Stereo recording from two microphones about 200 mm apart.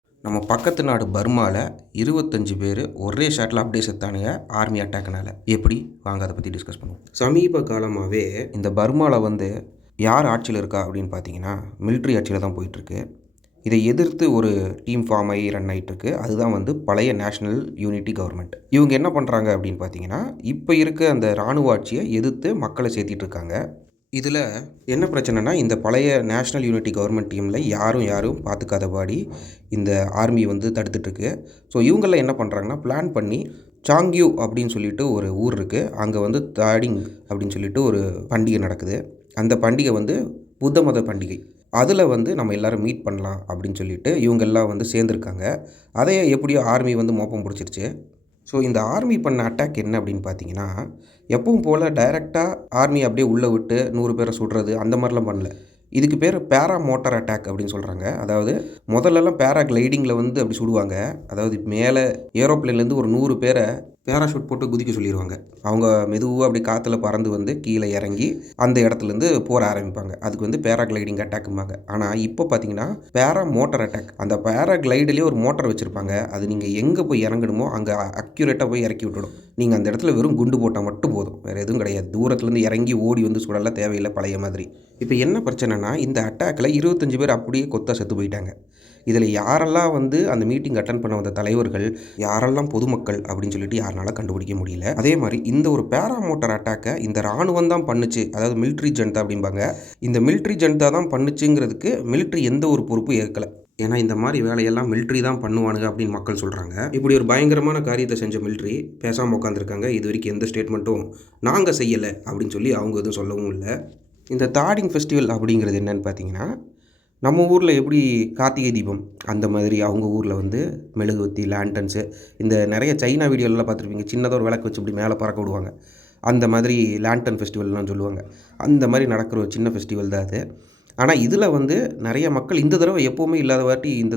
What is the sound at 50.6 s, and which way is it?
Speech, 20° right (ahead or behind).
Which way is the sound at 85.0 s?
10° left (ahead or behind).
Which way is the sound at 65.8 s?
5° right (ahead or behind).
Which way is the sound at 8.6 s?
Centre (ahead or behind).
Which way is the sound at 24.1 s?
20° left (ahead or behind).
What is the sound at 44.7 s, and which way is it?
Speech, 10° right (ahead or behind).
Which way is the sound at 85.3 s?
Centre (ahead or behind).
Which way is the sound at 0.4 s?
20° left (ahead or behind).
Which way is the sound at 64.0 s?
15° left (ahead or behind).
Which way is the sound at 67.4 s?
5° right (ahead or behind).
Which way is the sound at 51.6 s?
5° right (ahead or behind).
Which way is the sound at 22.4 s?
5° right (ahead or behind).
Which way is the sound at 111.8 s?
Centre (ahead or behind).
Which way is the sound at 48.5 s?
5° left (ahead or behind).